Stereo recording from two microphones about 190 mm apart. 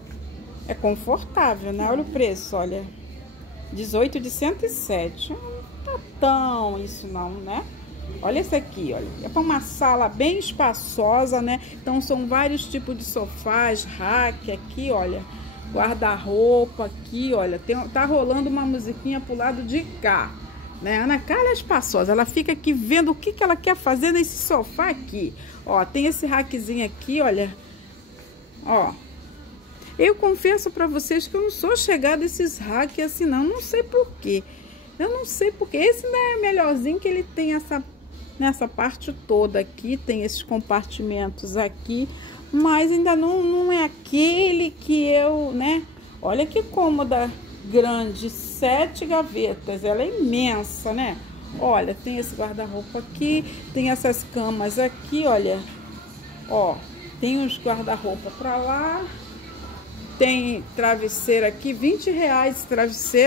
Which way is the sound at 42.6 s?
30° left (ahead or behind).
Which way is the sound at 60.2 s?
40° left (ahead or behind).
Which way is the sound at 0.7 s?
45° left (ahead or behind).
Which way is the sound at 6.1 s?
35° left (ahead or behind).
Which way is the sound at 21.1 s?
50° left (ahead or behind).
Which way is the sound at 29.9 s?
50° left (ahead or behind).